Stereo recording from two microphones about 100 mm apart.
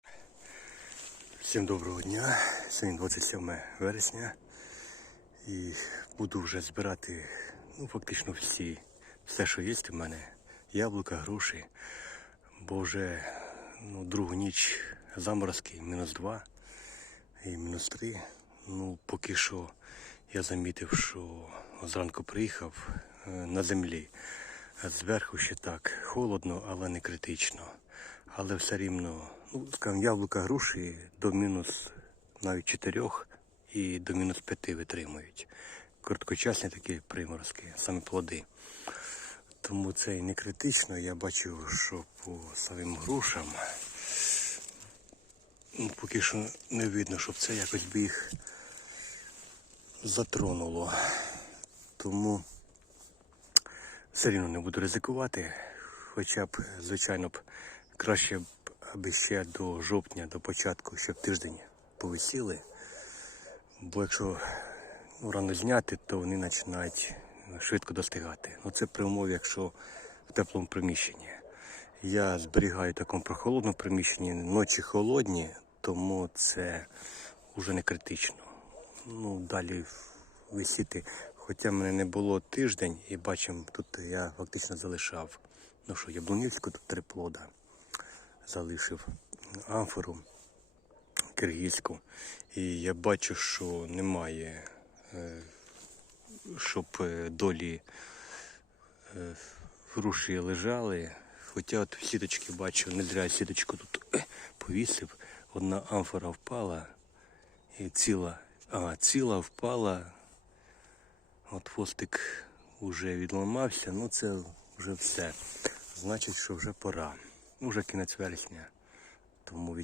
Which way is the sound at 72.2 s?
45° right (ahead or behind).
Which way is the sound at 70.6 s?
15° right (ahead or behind).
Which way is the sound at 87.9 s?
30° right (ahead or behind).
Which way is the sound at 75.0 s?
50° right (ahead or behind).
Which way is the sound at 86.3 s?
30° right (ahead or behind).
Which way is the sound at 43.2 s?
20° right (ahead or behind).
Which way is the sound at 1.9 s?
40° right (ahead or behind).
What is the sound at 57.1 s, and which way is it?
Speech, 15° right (ahead or behind).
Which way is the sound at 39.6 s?
15° right (ahead or behind).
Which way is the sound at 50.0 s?
40° right (ahead or behind).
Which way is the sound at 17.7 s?
40° right (ahead or behind).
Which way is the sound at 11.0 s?
15° right (ahead or behind).